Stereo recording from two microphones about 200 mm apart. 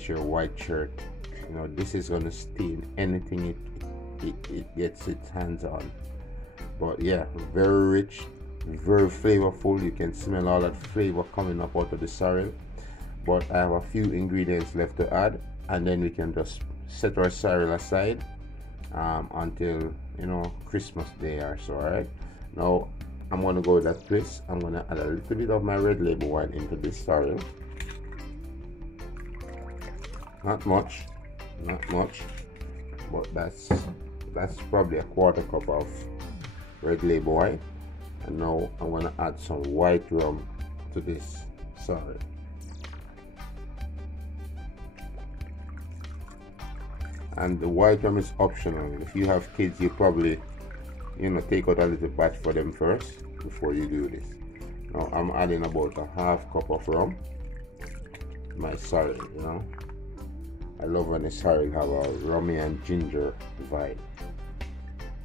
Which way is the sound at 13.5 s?
35° left (ahead or behind).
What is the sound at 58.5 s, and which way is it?
Speech, 35° left (ahead or behind).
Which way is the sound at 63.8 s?
Centre (ahead or behind).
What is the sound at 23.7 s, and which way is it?
Speech, 25° left (ahead or behind).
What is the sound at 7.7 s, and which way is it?
Speech, 30° left (ahead or behind).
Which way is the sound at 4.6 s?
30° left (ahead or behind).